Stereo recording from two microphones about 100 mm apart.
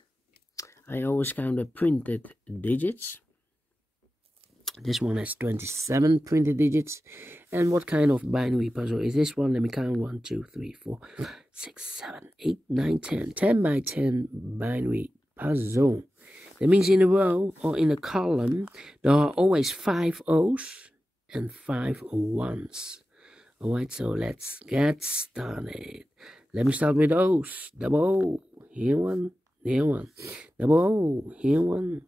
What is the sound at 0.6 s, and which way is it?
Speech, 25° left (ahead or behind).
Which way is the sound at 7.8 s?
15° right (ahead or behind).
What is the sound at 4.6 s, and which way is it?
Speech, centre (ahead or behind).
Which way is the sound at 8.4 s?
Centre (ahead or behind).